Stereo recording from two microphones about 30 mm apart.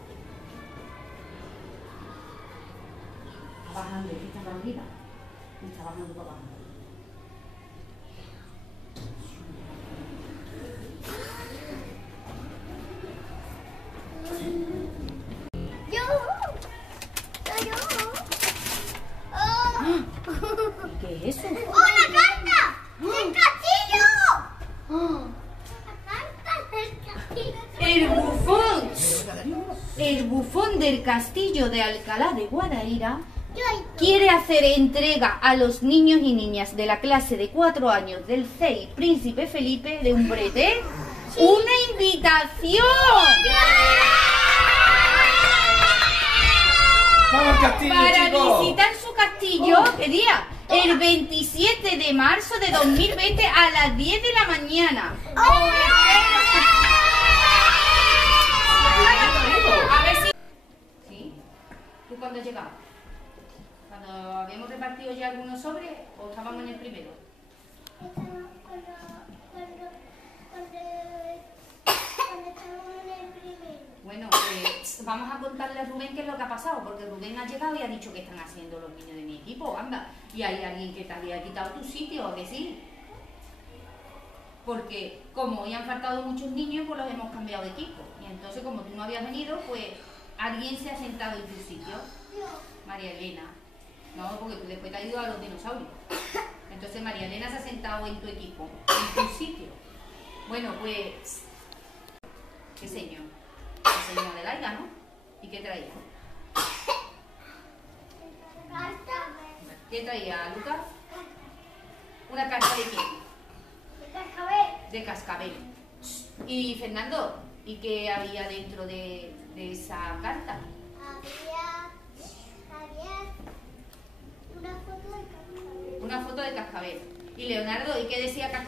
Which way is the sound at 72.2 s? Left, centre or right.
Centre.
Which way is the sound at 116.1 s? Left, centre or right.
Centre.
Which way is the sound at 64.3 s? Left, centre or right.
Centre.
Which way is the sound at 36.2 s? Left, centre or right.
Centre.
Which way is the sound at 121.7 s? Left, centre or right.
Centre.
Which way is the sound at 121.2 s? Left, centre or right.
Centre.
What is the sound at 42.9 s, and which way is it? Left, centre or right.
Children playing, centre.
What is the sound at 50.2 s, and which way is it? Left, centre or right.
A woman's voice, centre.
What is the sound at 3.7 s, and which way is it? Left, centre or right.
A woman's voice, centre.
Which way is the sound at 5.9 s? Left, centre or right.
Centre.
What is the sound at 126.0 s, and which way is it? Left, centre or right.
A woman's voice, centre.